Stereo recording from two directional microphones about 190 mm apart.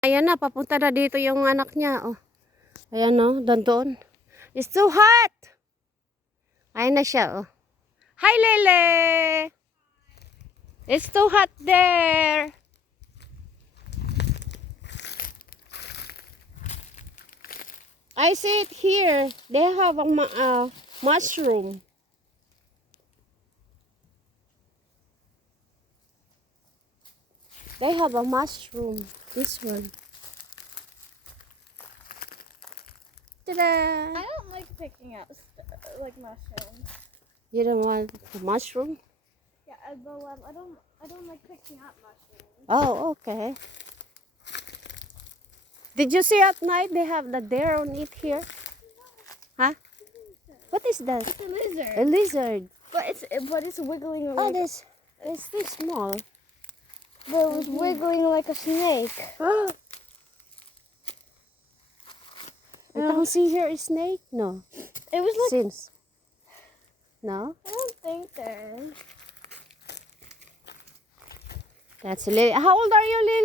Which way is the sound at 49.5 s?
45° right (ahead or behind).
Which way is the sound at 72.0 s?
40° right (ahead or behind).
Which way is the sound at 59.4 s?
10° right (ahead or behind).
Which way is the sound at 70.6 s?
60° left (ahead or behind).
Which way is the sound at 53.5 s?
15° left (ahead or behind).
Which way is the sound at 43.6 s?
70° left (ahead or behind).